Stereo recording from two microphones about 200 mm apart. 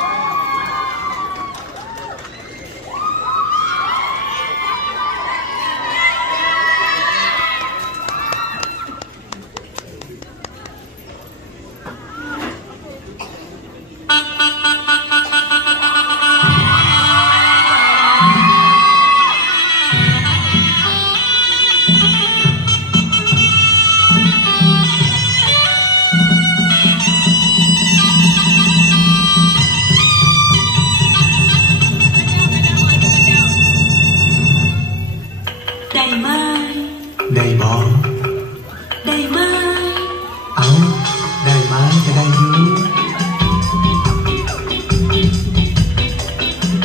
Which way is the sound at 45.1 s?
20° left (ahead or behind).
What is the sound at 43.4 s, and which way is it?
Music, 20° left (ahead or behind).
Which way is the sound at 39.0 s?
20° left (ahead or behind).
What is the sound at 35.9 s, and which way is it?
Music, 20° left (ahead or behind).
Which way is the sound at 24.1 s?
20° left (ahead or behind).